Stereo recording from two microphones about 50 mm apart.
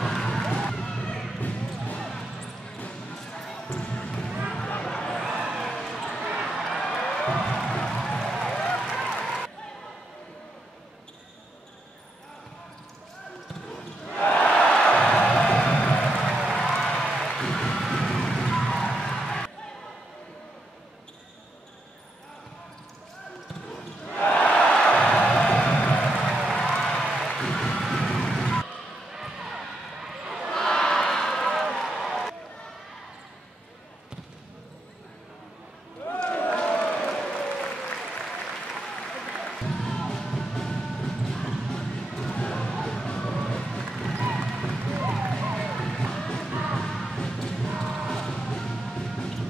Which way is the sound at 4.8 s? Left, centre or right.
Centre.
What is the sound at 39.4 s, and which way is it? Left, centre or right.
Music, centre.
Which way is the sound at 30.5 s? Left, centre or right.
Centre.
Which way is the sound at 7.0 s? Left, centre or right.
Centre.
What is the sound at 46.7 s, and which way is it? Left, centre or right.
Music, centre.